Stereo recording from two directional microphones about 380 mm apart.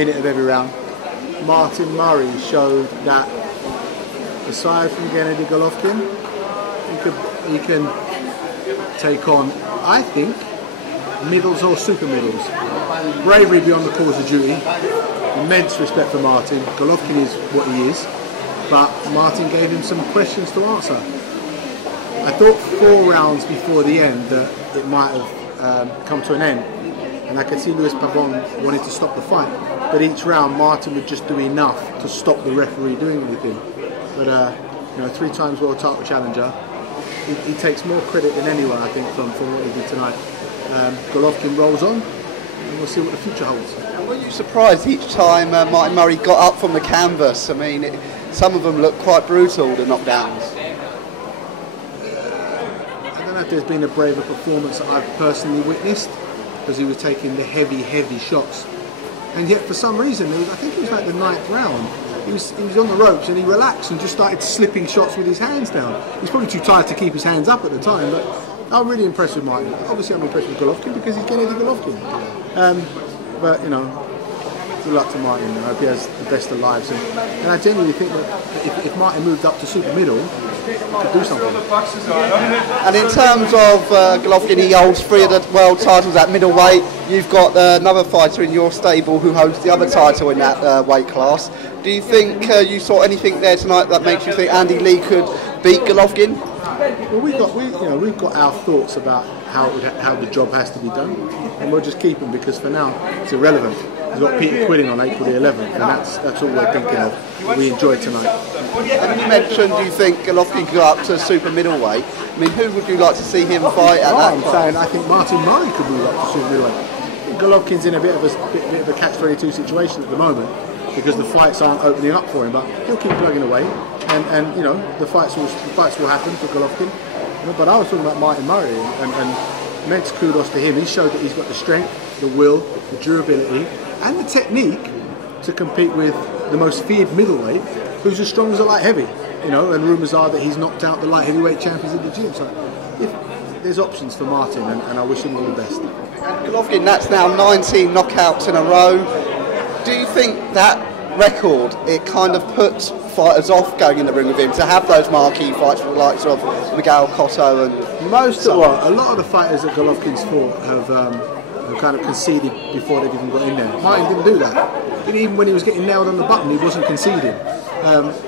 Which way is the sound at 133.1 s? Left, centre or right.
Right.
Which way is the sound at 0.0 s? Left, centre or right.
Right.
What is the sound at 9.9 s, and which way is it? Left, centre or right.
Speech, right.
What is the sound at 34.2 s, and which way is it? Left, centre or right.
Speech, right.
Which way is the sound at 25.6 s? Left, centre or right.
Right.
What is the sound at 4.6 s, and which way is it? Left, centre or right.
Speech, right.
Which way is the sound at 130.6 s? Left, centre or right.
Right.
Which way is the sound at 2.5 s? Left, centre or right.
Right.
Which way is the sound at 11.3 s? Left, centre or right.
Right.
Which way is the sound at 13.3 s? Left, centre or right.
Right.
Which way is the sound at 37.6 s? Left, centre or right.
Right.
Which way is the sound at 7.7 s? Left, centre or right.
Right.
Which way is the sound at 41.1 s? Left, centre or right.
Right.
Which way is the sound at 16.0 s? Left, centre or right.
Right.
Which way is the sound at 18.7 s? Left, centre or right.
Right.